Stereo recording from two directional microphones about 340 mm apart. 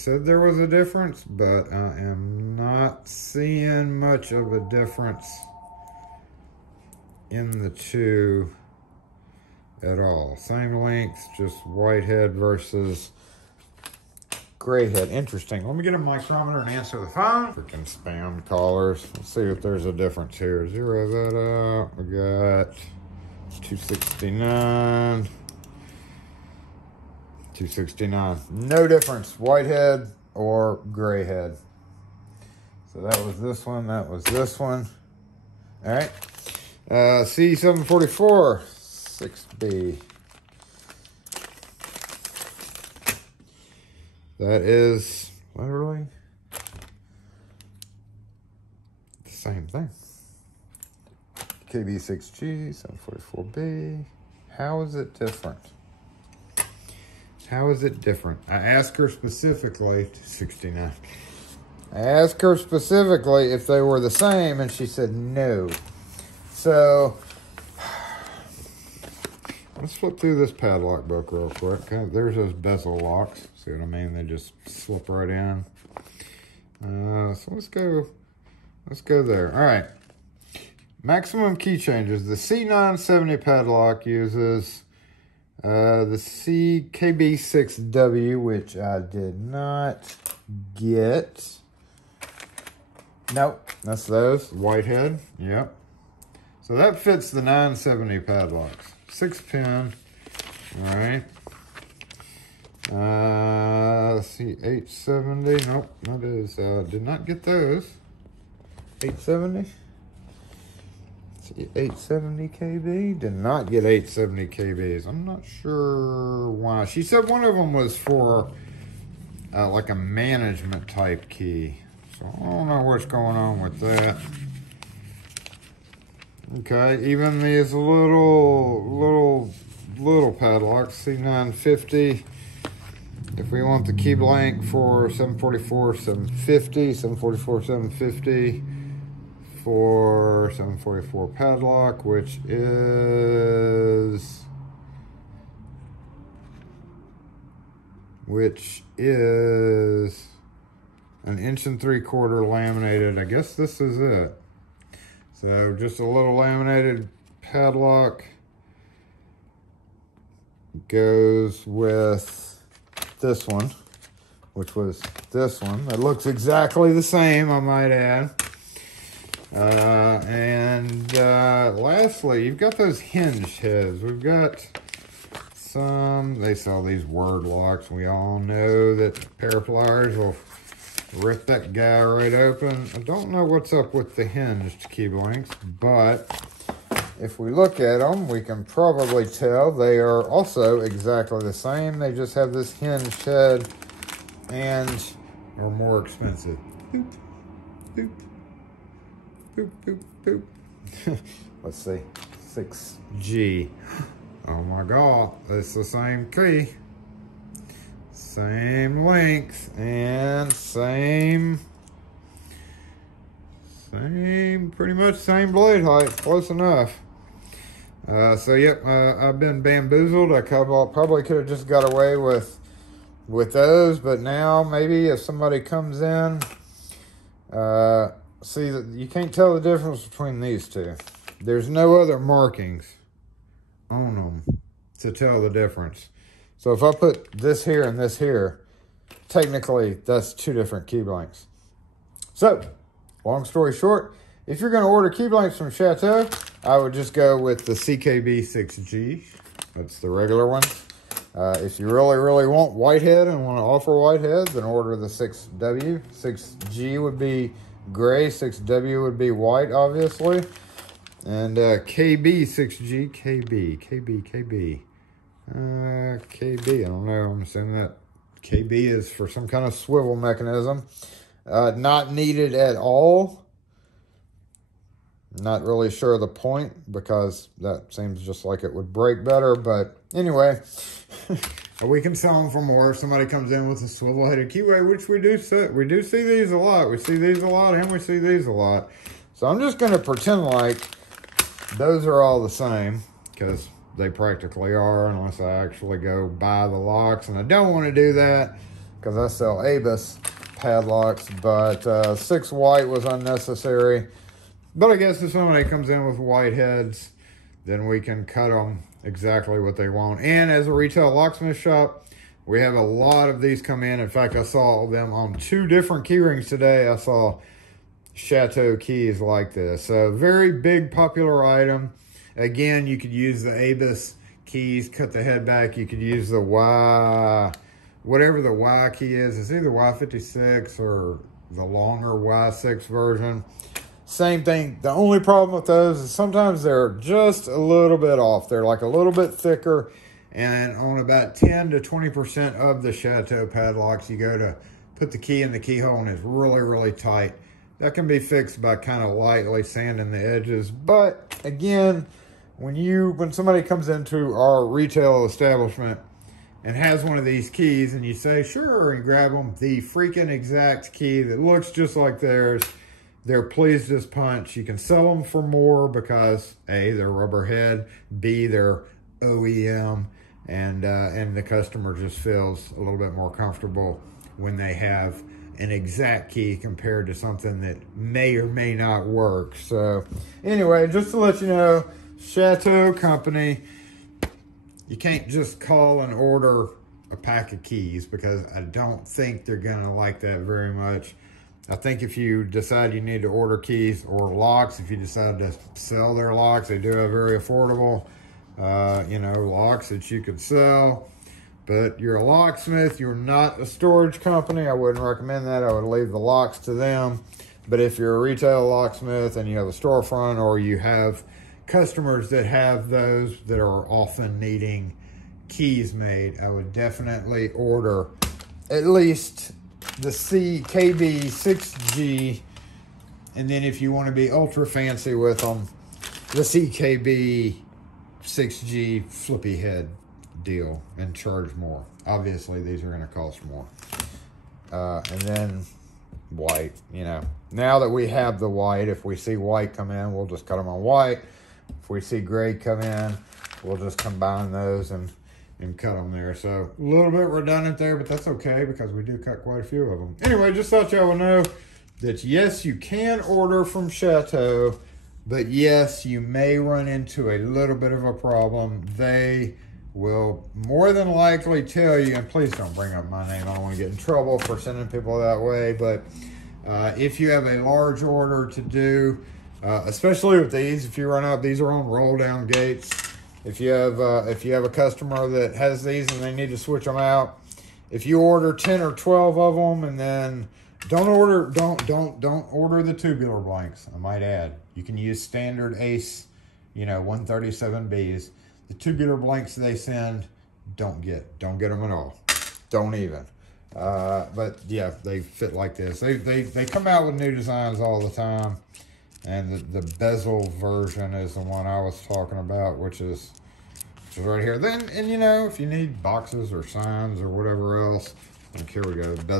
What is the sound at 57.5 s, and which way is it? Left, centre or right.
Speech, right.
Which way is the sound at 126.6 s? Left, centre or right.
Right.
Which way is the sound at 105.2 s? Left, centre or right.
Right.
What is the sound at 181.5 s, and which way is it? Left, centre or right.
Speech, right.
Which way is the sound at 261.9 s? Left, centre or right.
Right.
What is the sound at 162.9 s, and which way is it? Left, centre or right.
Speech, centre.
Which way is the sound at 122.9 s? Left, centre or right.
Right.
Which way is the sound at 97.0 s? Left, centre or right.
Right.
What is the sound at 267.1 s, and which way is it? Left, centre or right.
Speech, right.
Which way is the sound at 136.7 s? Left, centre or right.
Centre.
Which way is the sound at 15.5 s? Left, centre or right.
Right.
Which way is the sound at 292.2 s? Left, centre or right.
Centre.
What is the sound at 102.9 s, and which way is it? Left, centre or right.
Speech, right.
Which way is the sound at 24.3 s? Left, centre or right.
Right.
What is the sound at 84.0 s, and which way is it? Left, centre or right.
Speech, right.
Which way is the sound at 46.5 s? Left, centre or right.
Centre.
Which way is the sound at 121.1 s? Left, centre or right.
Right.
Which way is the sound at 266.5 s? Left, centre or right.
Centre.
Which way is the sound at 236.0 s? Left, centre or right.
Right.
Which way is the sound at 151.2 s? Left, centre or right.
Right.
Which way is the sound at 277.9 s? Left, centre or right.
Centre.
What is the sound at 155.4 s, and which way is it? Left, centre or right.
Speech, right.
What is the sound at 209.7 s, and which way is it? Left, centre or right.
Speech, right.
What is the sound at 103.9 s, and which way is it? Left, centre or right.
Speech, centre.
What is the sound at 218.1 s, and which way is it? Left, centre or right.
Speech, right.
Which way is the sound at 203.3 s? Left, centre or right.
Right.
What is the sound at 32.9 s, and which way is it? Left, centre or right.
Speech, centre.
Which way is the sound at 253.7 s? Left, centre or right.
Centre.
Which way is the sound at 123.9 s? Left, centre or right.
Centre.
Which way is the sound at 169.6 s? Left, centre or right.
Right.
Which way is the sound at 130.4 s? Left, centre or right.
Right.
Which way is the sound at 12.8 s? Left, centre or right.
Centre.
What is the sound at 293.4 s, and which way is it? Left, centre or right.
Speech, right.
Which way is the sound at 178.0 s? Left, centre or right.
Right.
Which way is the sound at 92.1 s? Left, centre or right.
Centre.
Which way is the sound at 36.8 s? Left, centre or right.
Right.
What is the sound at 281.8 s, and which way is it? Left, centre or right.
Speech, right.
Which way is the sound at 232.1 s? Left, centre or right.
Right.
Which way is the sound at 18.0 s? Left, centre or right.
Right.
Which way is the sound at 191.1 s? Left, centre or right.
Centre.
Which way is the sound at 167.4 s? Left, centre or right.
Right.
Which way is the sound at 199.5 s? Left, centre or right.
Right.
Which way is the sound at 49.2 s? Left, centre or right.
Right.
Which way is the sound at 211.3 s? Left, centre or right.
Right.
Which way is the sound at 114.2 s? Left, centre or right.
Right.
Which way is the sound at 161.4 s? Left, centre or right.
Centre.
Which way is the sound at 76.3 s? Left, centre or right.
Right.